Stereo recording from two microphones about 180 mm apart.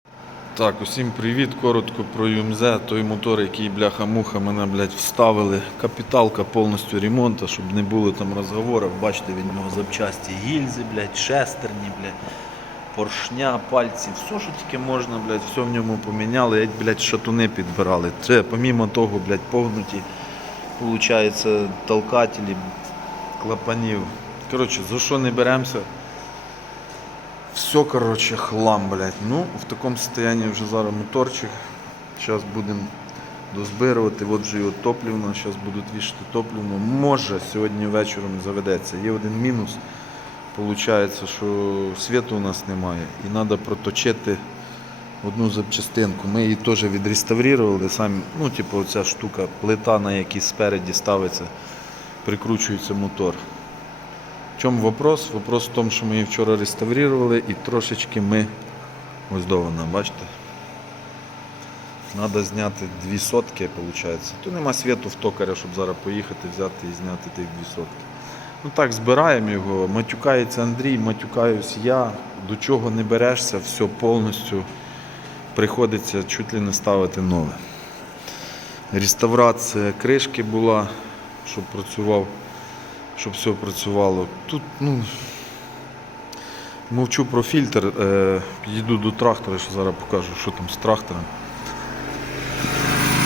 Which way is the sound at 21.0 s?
5° right (ahead or behind).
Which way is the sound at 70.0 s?
15° right (ahead or behind).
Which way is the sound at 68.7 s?
5° right (ahead or behind).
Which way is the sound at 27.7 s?
15° right (ahead or behind).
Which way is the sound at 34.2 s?
5° right (ahead or behind).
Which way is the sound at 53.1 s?
5° right (ahead or behind).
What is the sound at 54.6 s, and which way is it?
A man's voice, 25° right (ahead or behind).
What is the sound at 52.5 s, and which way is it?
Speech, 5° left (ahead or behind).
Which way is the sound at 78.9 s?
5° left (ahead or behind).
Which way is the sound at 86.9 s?
Centre (ahead or behind).